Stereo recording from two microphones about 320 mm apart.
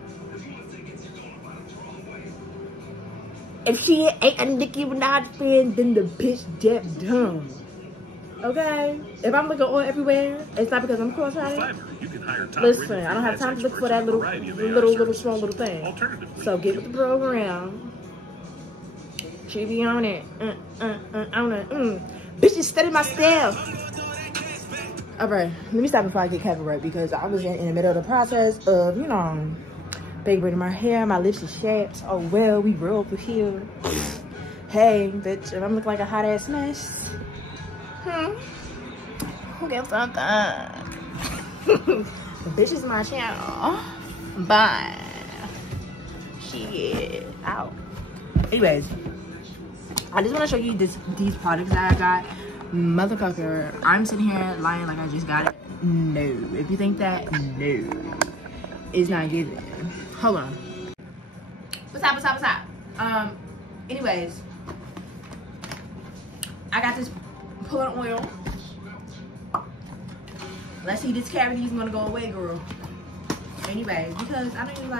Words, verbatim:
If she ain't a Nicki Minaj fan, then the bitch deaf dumb. Okay? If I'm looking all everywhere, it's not because I'm cross-eyed. Listen, I don't have time to look for that little, little, little, small little thing. So get with the program. She be on it. Uh, uh, uh, on it. Mm. Bitches study my style. Alright, let me stop before I get copyright because I was in, in the middle of the process of, you know, baby braiding my hair. My lips is chapped. Oh well, we real over here. Hey, bitch, if I'm looking like a hot ass mess, hmm, who gives something? Bitch is my channel. Bye. Shit. Out. Anyways, I just want to show you this these products that I got. Motherfucker, I'm sitting here lying like I just got it. No. If you think that, no. It's not given. Hold on. What's up, what's up, what's up? Um, anyways, I got this pulling oil. Let's see, this cavity's gonna go away, girl. Anyways, because I don't even like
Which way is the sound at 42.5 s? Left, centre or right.
Centre.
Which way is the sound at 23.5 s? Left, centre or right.
Right.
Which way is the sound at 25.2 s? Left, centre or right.
Centre.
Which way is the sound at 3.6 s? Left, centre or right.
Centre.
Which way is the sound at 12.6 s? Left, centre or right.
Centre.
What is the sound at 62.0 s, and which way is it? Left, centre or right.
A woman's voice, centre.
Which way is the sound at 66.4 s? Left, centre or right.
Centre.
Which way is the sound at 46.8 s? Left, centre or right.
Centre.